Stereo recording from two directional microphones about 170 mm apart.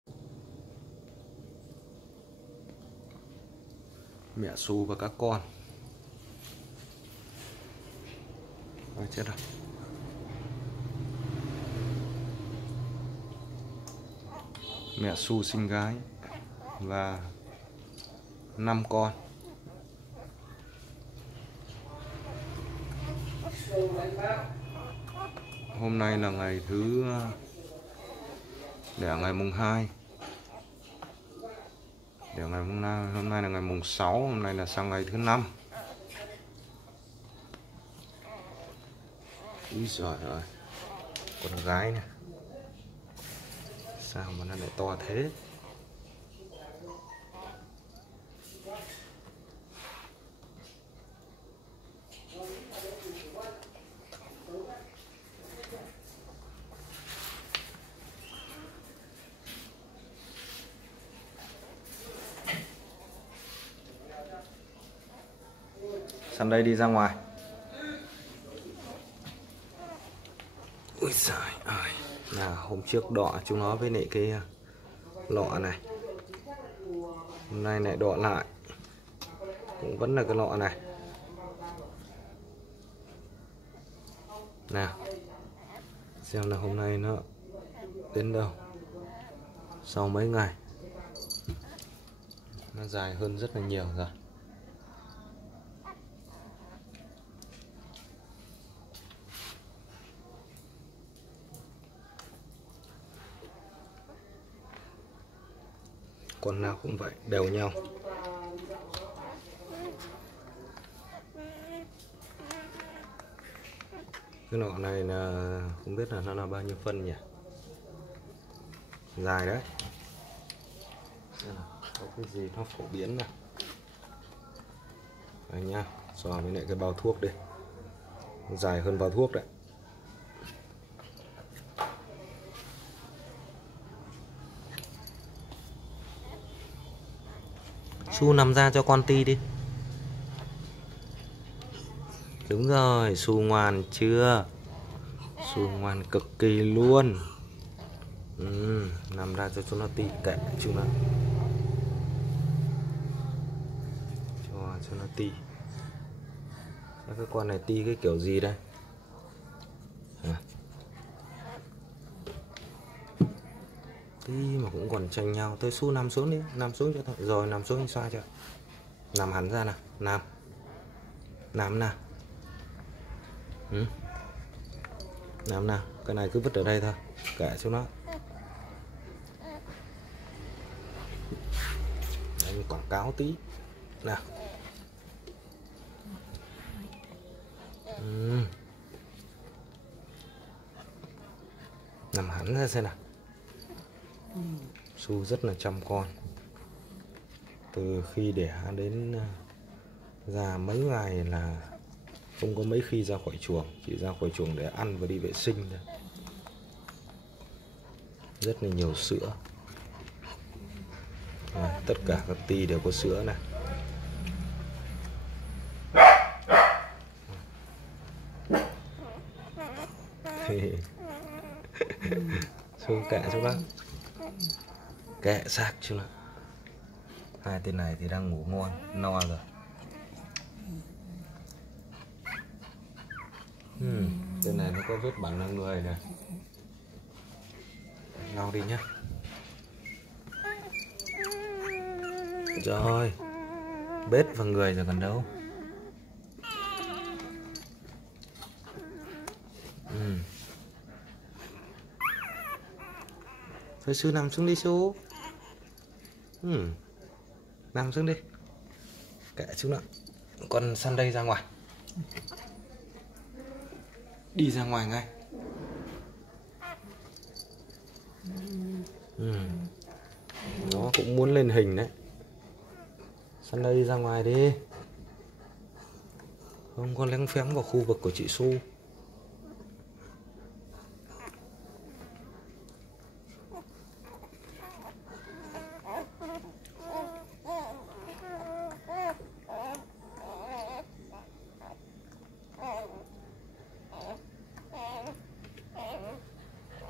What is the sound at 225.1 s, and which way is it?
Speech, centre (ahead or behind).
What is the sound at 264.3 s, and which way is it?
Speech, centre (ahead or behind).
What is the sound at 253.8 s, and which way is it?
Speech, 20° right (ahead or behind).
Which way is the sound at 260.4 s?
5° left (ahead or behind).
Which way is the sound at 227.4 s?
10° right (ahead or behind).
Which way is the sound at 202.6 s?
5° right (ahead or behind).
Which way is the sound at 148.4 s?
15° right (ahead or behind).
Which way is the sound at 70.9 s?
10° right (ahead or behind).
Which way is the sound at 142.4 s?
5° left (ahead or behind).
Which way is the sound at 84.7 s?
10° right (ahead or behind).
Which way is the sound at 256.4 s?
25° right (ahead or behind).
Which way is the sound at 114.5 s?
5° right (ahead or behind).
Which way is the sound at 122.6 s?
Centre (ahead or behind).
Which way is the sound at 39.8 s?
25° right (ahead or behind).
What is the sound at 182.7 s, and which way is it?
Speech, 20° right (ahead or behind).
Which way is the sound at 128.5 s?
15° right (ahead or behind).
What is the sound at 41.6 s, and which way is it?
Speech, 20° right (ahead or behind).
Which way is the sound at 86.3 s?
35° right (ahead or behind).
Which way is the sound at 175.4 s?
20° right (ahead or behind).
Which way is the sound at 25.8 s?
5° right (ahead or behind).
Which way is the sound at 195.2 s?
5° right (ahead or behind).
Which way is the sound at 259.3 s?
15° right (ahead or behind).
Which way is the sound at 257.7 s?
10° right (ahead or behind).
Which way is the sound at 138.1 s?
10° left (ahead or behind).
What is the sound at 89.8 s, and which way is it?
Speech, 20° right (ahead or behind).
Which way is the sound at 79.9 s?
10° right (ahead or behind).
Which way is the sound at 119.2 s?
15° right (ahead or behind).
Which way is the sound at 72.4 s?
25° right (ahead or behind).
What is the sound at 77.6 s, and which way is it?
Speech, 10° right (ahead or behind).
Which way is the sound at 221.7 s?
Centre (ahead or behind).